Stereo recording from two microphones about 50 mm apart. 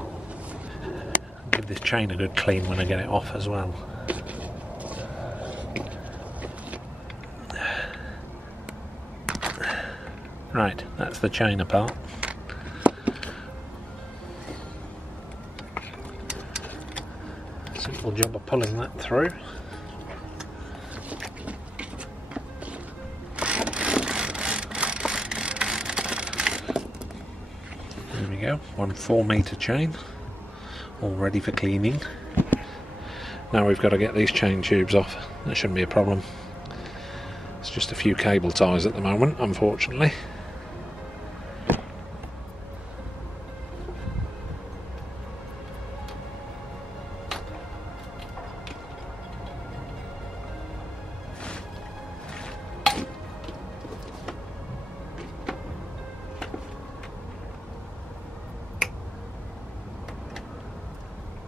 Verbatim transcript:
Give this chain a good clean when I get it off as well. Right, that's the chain apart. Simple job of pulling that through. There we go, one four metre chain, all ready for cleaning. Now we've got to get these chain tubes off. That shouldn't be a problem. It's just a few cable ties at the moment, unfortunately.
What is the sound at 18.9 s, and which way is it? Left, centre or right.
Speech, centre.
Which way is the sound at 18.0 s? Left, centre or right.
Centre.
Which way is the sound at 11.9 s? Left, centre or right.
Right.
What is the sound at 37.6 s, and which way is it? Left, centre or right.
Speech, centre.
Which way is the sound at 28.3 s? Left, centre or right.
Centre.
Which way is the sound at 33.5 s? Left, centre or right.
Centre.